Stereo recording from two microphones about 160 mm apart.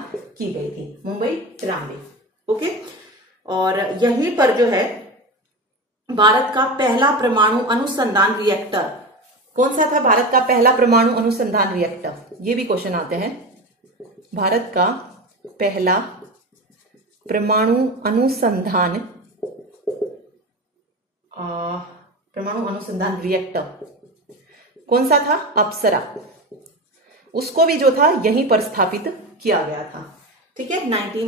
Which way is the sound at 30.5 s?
50° right (ahead or behind).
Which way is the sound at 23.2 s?
75° right (ahead or behind).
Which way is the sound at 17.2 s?
75° right (ahead or behind).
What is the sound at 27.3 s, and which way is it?
A woman's voice, 70° right (ahead or behind).